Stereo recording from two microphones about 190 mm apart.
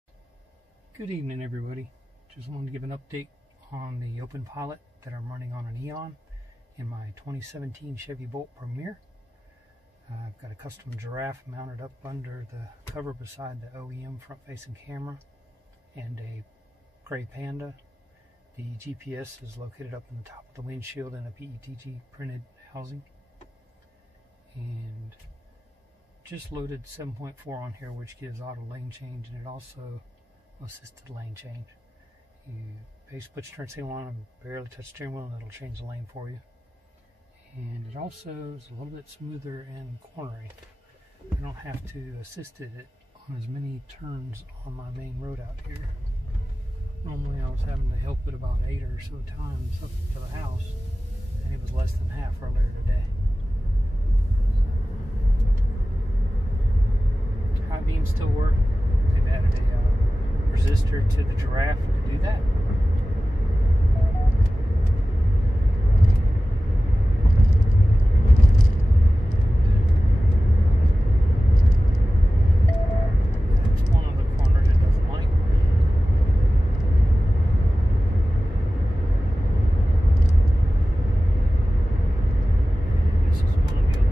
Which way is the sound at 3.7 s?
20° right (ahead or behind).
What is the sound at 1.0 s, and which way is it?
Speech, 40° right (ahead or behind).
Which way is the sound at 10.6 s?
15° right (ahead or behind).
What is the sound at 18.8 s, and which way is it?
Speech, 15° right (ahead or behind).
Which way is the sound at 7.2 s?
15° right (ahead or behind).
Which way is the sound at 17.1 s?
15° right (ahead or behind).